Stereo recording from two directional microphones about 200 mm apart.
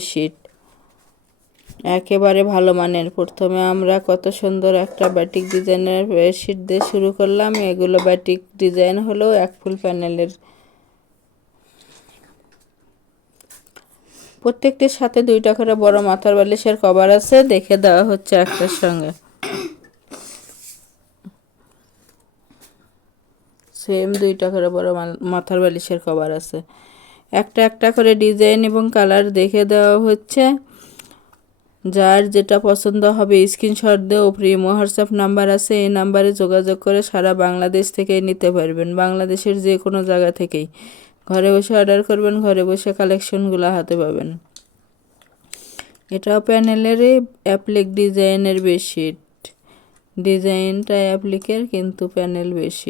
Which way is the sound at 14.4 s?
30° left (ahead or behind).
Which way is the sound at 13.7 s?
30° left (ahead or behind).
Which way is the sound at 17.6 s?
45° left (ahead or behind).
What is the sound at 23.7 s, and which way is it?
Speech, 20° left (ahead or behind).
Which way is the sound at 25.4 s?
45° left (ahead or behind).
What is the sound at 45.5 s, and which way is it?
Speech, 35° left (ahead or behind).